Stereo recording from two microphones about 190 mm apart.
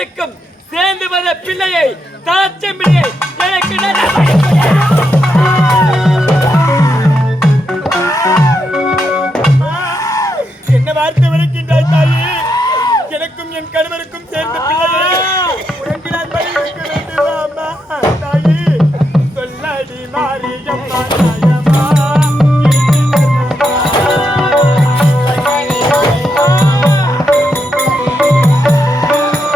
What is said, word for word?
சேர்ந்து வந்த பிள்ளையை தாச்சம்பிள்ளையை எனக்கு என்ன வார்த்தை விளக்கின்றாய் தாயே? எனக்கும் என் கணவருக்கும் சேர்ந்த பிள்ளையை உனக்கு நான் பலி கொடுக்க வேண்டுமா தாயே? சொல்லாடி மாரியம்மா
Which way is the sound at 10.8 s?
5° right (ahead or behind).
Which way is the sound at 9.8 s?
15° left (ahead or behind).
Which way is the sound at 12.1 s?
20° left (ahead or behind).